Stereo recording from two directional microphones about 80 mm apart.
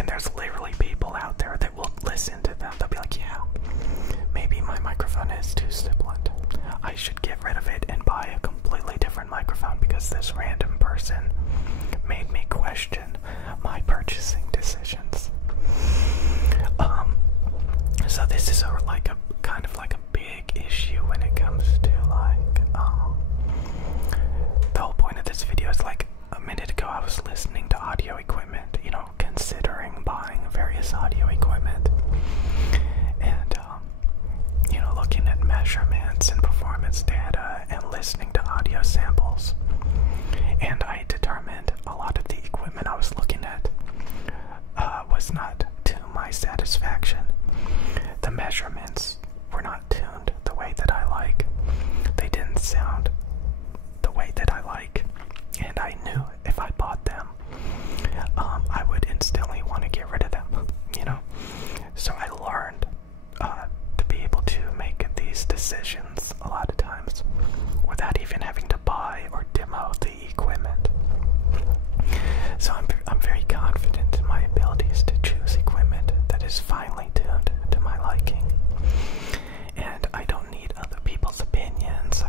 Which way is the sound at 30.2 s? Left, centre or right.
Right.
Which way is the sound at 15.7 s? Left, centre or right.
Right.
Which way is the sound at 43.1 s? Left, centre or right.
Right.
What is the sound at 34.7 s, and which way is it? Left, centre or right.
Whispering, left.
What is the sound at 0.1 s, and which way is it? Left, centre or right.
Whispering, right.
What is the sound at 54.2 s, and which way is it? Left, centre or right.
Whispering, centre.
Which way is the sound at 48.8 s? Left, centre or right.
Right.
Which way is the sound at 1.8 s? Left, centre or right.
Right.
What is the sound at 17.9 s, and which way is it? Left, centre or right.
Whispering, centre.